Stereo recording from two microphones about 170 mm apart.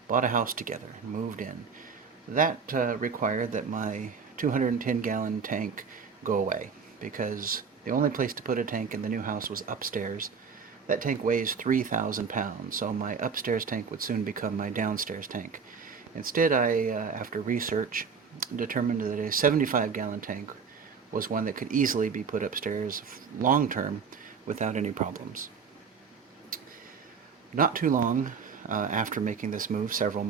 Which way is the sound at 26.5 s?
55° right (ahead or behind).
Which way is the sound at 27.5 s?
55° right (ahead or behind).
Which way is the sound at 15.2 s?
55° right (ahead or behind).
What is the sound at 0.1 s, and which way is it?
Speech, 50° right (ahead or behind).